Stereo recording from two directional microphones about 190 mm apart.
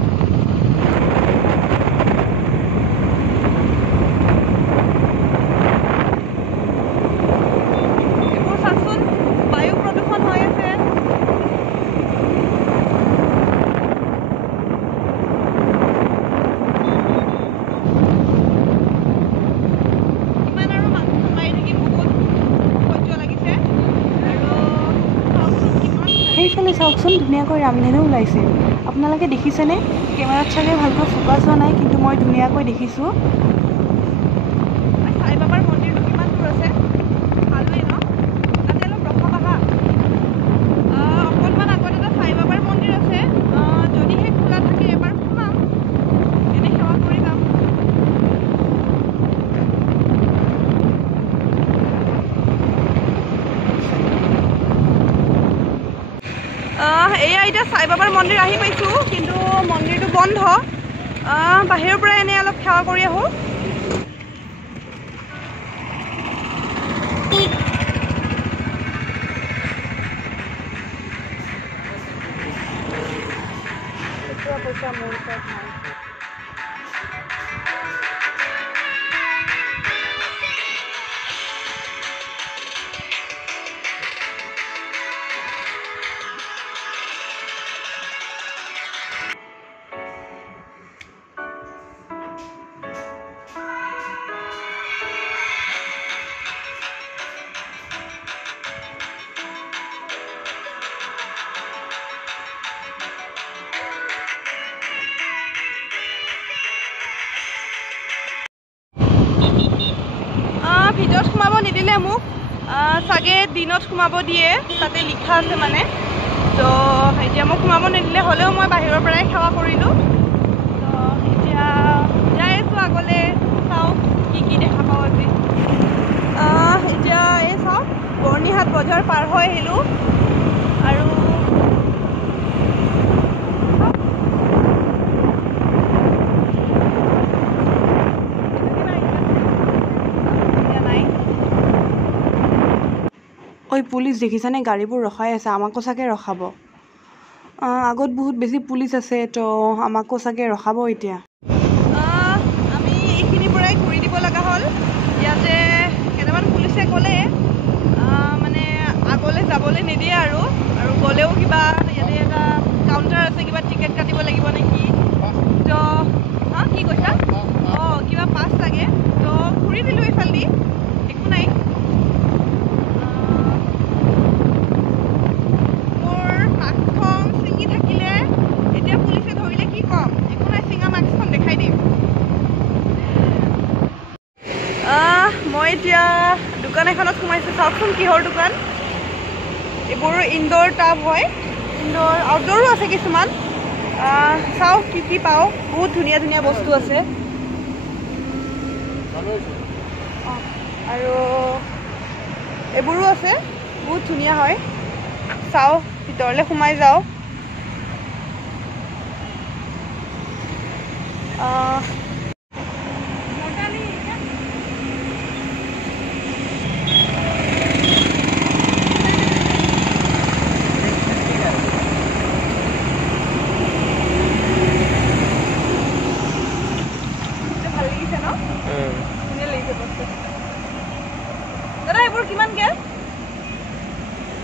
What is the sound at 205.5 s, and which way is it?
Speech, centre (ahead or behind).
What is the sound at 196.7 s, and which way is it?
Speech, 25° right (ahead or behind).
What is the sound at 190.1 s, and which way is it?
Speech, centre (ahead or behind).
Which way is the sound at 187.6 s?
5° right (ahead or behind).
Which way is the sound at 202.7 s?
20° right (ahead or behind).